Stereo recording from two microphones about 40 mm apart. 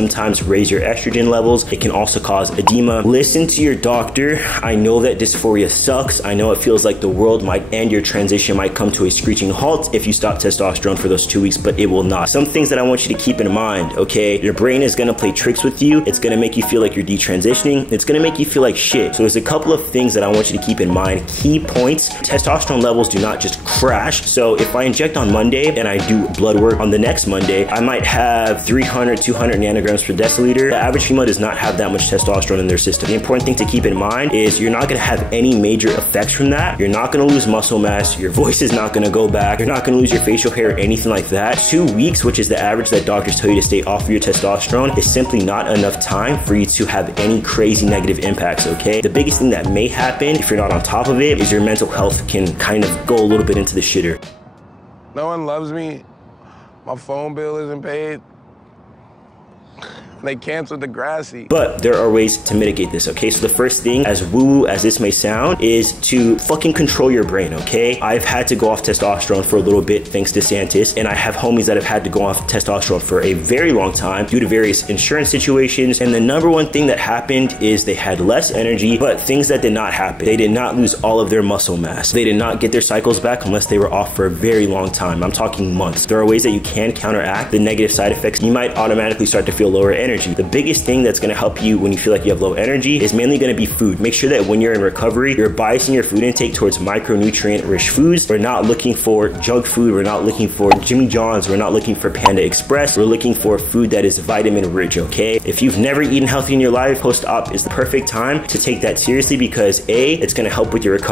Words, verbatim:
sometimes raise your estrogen levels. It can also cause edema. Listen to your doctor. I know that dysphoria sucks. I know it feels like the world might end, your transition might come to a screeching halt if you stop testosterone for those two weeks, but it will not. Some things that I want you to keep in mind, okay? Your brain is gonna play tricks with you. It's gonna make you feel like you're detransitioning. It's gonna make you feel like shit. So there's a couple of things that I want you to keep in mind. Key points. Testosterone levels do not just crash. So if I inject on Monday and I do blood work on the next Monday, I might have three hundred, two hundred nanograms per deciliter. The average female does not have that much testosterone in their system. The important thing to keep in mind is you're not gonna have any major effects from that. You're not gonna lose muscle mass. Your voice is not gonna go back. You're not gonna lose your facial hair or anything like that. Two weeks, which is the average that doctors tell you to stay off of your testosterone, is simply not enough time for you to have any crazy negative impacts, okay? The biggest thing that may happen if you're not on top of it is your mental health can kind of go a little bit into the shitter. No one loves me. My phone bill isn't paid. They canceled Degrassi. But there are ways to mitigate this, okay? So the first thing, as woo-woo as this may sound, is to fucking control your brain, okay? I've had to go off testosterone for a little bit thanks to DeSantis, and I have homies that have had to go off testosterone for a very long time due to various insurance situations. And the number one thing that happened is they had less energy, but things that did not happen. They did not lose all of their muscle mass. They did not get their cycles back unless they were off for a very long time. I'm talking months. There are ways that you can counteract the negative side effects. You might automatically start to feel lower energy. The biggest thing that's gonna help you when you feel like you have low energy is mainly gonna be food. Make sure that when you're in recovery, you're biasing your food intake towards micronutrient-rich foods. We're not looking for junk food. We're not looking for Jimmy John's. We're not looking for Panda Express. We're looking for food that is vitamin-rich, okay? If you've never eaten healthy in your life, post-op is the perfect time to take that seriously because A, it's gonna help with your recovery.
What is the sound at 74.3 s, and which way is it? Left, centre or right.
Speech, left.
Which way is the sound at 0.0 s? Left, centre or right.
Left.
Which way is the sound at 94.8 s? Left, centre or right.
Left.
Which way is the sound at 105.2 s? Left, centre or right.
Left.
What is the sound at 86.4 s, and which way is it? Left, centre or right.
Speech, left.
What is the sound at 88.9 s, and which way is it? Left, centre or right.
Speech, left.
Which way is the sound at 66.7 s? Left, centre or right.
Left.